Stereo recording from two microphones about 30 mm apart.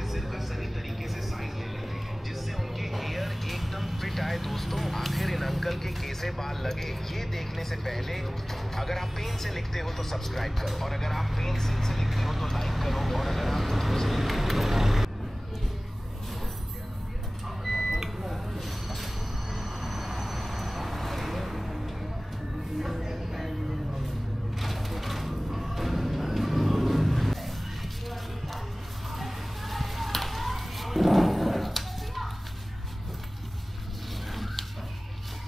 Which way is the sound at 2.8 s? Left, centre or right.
Centre.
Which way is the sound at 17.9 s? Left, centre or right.
Centre.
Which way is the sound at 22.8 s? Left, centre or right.
Centre.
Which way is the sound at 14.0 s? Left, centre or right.
Centre.